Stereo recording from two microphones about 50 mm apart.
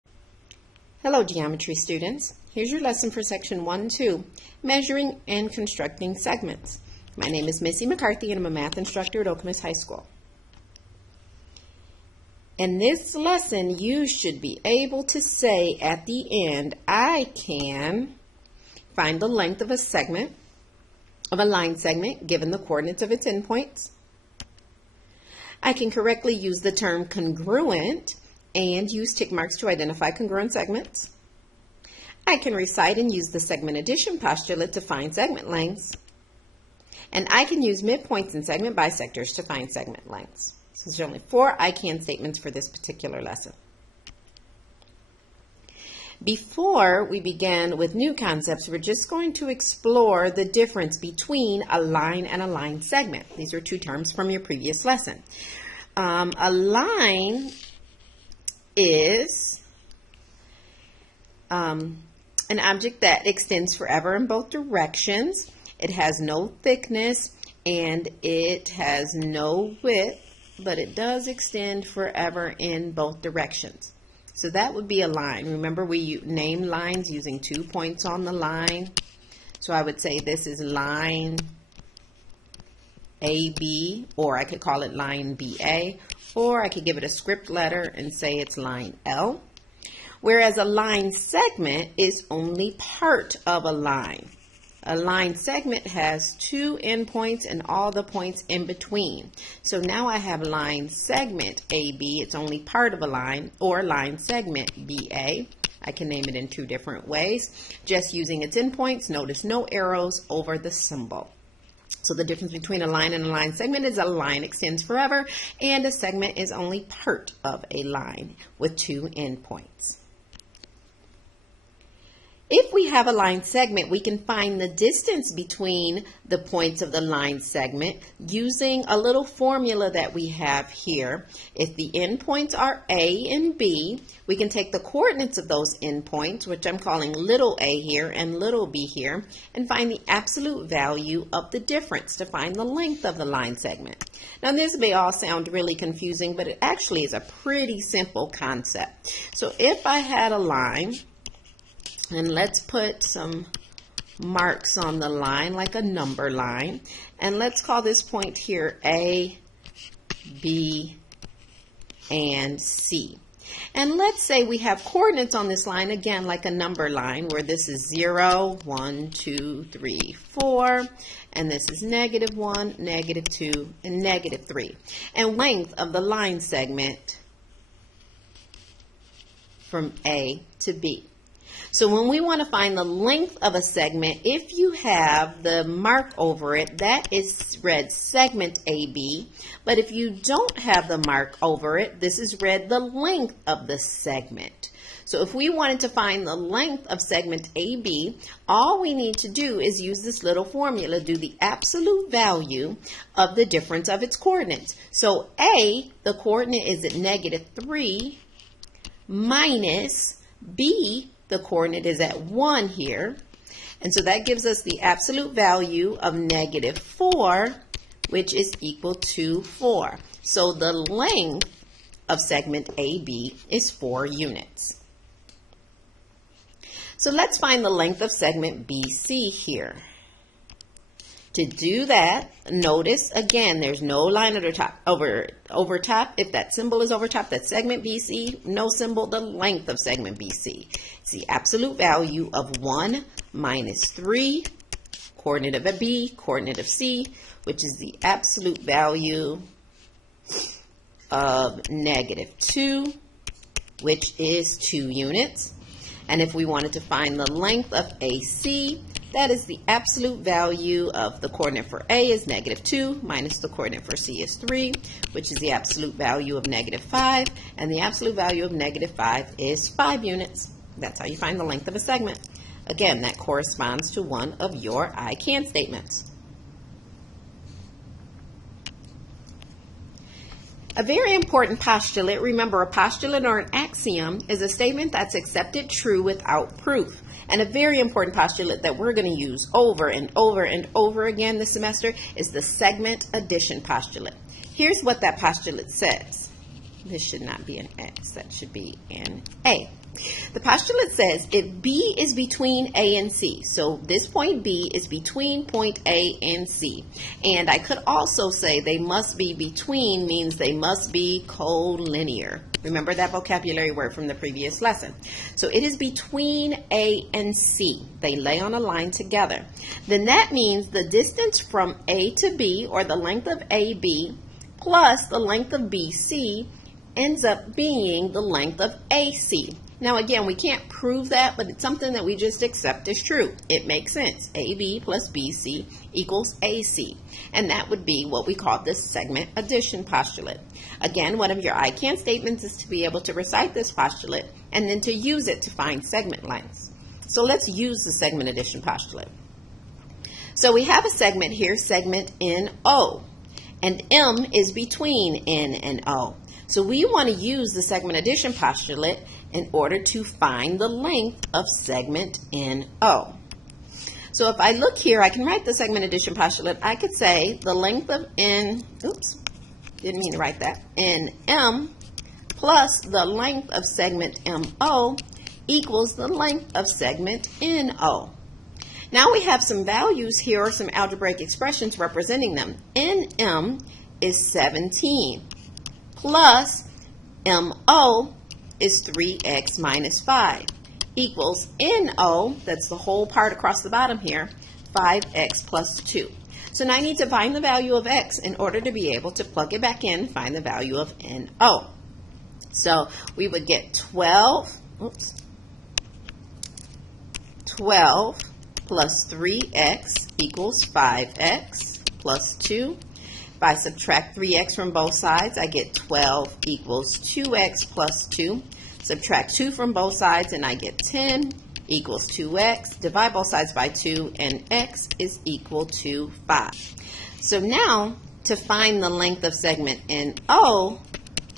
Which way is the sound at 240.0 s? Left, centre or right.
Right.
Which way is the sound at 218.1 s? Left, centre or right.
Right.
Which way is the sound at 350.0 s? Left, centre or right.
Right.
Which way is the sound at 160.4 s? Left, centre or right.
Right.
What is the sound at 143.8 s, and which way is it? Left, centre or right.
A woman's voice, right.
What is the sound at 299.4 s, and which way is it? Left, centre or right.
Speech, right.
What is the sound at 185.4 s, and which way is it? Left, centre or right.
Speech, right.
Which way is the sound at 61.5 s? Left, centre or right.
Right.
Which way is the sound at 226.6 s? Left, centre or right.
Right.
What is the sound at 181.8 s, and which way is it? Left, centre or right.
Speech, right.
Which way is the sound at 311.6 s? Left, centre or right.
Right.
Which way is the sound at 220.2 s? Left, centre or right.
Right.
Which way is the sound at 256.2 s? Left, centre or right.
Right.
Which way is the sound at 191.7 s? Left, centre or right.
Right.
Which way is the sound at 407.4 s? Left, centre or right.
Right.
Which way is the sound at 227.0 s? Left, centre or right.
Right.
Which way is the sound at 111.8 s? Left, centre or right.
Right.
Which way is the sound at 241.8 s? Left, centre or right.
Right.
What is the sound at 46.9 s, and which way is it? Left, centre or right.
A woman's voice, right.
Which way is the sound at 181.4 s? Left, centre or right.
Right.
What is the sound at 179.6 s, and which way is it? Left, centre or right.
Speech, right.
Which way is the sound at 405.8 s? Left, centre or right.
Right.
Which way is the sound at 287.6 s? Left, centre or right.
Right.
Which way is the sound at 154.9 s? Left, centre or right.
Right.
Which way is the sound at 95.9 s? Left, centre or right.
Right.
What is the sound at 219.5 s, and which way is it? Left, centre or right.
A woman's voice, centre.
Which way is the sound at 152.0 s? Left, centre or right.
Right.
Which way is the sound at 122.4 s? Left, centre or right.
Right.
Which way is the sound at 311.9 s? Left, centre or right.
Right.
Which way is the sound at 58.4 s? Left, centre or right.
Right.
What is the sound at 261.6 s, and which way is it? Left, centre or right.
Speech, right.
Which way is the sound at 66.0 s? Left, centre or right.
Right.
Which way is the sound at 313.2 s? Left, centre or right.
Right.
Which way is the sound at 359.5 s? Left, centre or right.
Right.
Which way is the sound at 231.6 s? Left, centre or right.
Right.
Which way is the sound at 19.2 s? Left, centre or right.
Right.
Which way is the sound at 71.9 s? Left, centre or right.
Right.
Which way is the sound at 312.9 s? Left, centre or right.
Right.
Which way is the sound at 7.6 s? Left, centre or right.
Right.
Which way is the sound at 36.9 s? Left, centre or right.
Right.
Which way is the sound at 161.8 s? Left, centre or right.
Right.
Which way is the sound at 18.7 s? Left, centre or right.
Right.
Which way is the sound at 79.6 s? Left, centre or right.
Right.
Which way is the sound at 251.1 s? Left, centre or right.
Right.